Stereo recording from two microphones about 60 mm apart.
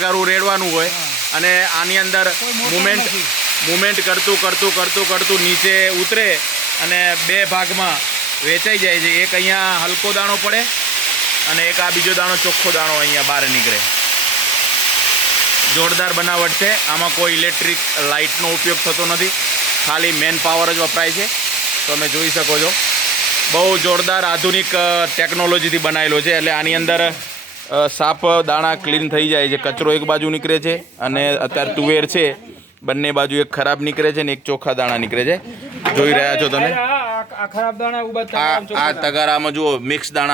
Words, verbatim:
કરવું રેડવાનું હોય અને આની અંદર મુવમેન્ટ મુવમેન્ટ કરતું કરતું કરતું કરતું નીચે ઉતરે અને બે ભાગમાં વેચાઈ જાય છે. એક અહીંયા હલકો દાણો પડે અને એક આ બીજો દાણો ચોખ્ખો દાણો અહીંયા બહાર નીકળે. જોરદાર બનાવટ છે. આમાં કોઈ ઇલેક્ટ્રિક લાઇટનો ઉપયોગ થતો નથી, ખાલી મેન પાવર જ વપરાય છે. તમે જોઈ શકો છો બહુ જોરદાર આધુનિક ટેકનોલોજીથી બનાવેલો છે. એટલે આની અંદર સાફ દાણા ક્લીન થઈ જાય છે. કચરો એક બાજુ નીકળે છે અને અત્યારે તુવેર છે બંને બાજુ એક ખરાબ નીકળે છે ને એક ચોખ્ખા દાણા નીકળે છે. જોઈ રહ્યા છો તમે આ તગારામાં જુઓ મિક્સ દાણા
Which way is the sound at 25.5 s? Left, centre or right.
Centre.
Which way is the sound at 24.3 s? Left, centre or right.
Centre.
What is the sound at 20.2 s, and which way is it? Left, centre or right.
A man's voice, centre.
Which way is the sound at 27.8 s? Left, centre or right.
Left.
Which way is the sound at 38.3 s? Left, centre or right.
Centre.